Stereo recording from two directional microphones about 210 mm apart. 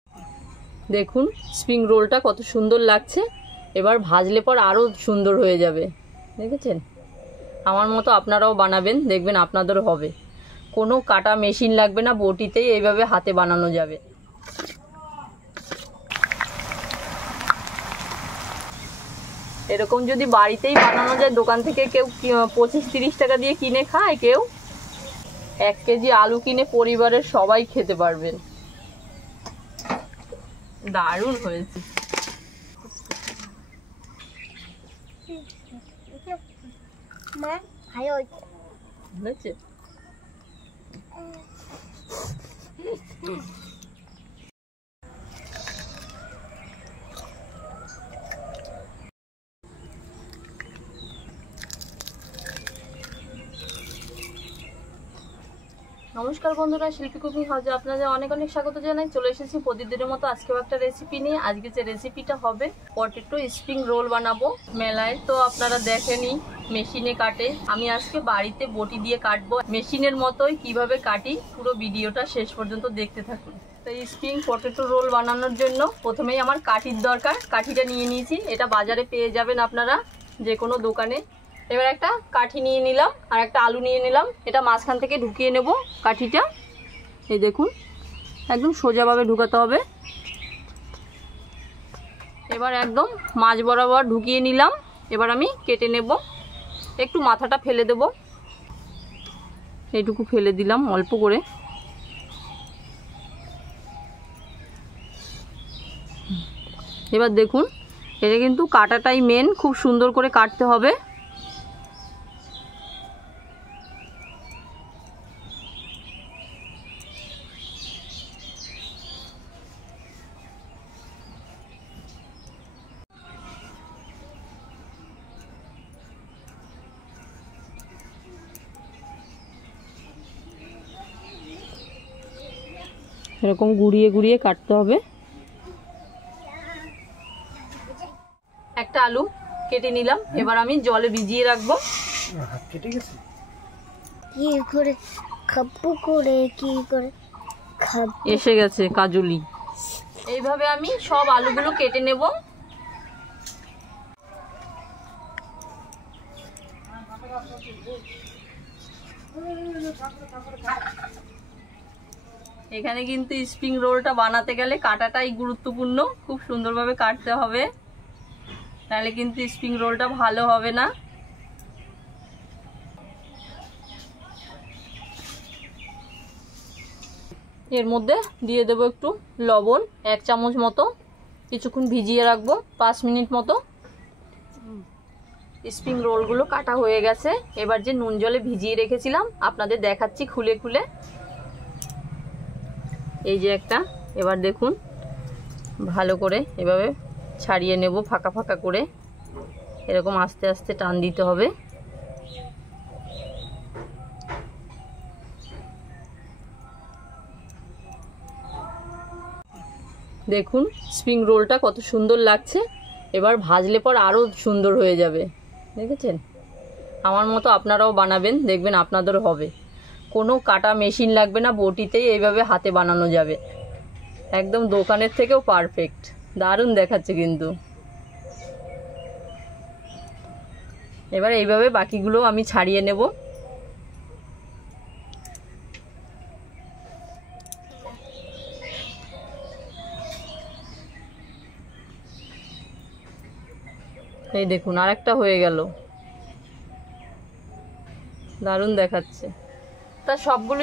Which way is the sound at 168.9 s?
5° right (ahead or behind).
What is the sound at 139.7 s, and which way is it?
A woman's voice, 5° right (ahead or behind).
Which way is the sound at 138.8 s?
5° right (ahead or behind).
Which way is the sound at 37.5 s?
5° right (ahead or behind).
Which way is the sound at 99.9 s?
5° right (ahead or behind).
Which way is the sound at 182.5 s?
20° right (ahead or behind).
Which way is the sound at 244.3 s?
20° right (ahead or behind).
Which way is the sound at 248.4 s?
20° right (ahead or behind).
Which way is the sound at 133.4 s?
25° left (ahead or behind).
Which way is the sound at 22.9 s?
10° right (ahead or behind).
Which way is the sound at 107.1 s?
Centre (ahead or behind).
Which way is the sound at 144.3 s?
45° left (ahead or behind).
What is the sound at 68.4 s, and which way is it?
A woman's voice, 5° right (ahead or behind).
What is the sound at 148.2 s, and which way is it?
Speech, 5° right (ahead or behind).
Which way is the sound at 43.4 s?
35° left (ahead or behind).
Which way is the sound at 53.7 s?
30° left (ahead or behind).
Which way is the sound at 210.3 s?
20° right (ahead or behind).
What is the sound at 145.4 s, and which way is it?
Speech, 35° left (ahead or behind).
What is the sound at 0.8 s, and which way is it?
Speech, 20° right (ahead or behind).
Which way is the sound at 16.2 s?
5° right (ahead or behind).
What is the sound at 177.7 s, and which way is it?
A woman's voice, 20° right (ahead or behind).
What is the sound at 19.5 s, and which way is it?
Speech, 10° right (ahead or behind).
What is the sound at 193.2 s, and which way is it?
A woman's voice, 5° right (ahead or behind).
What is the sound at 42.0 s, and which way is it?
Rub, 15° left (ahead or behind).